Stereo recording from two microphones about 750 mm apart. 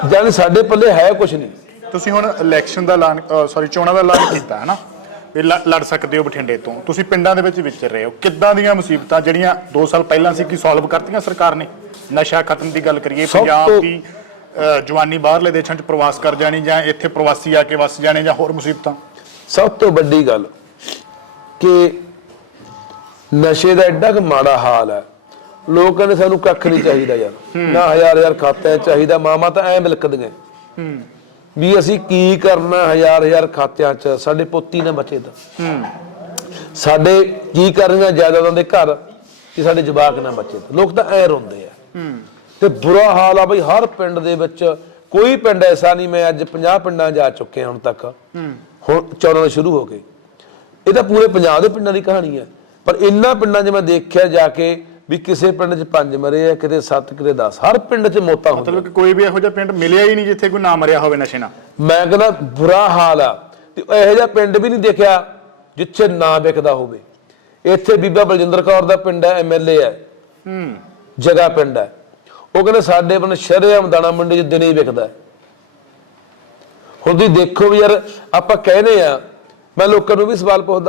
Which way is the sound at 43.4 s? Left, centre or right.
Left.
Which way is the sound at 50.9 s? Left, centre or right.
Left.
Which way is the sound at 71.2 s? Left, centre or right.
Left.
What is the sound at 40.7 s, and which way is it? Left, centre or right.
A man's voice, left.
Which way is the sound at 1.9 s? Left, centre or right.
Right.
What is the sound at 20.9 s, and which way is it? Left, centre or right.
Music, left.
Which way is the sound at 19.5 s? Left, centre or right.
Left.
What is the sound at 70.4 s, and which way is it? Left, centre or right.
Speech, right.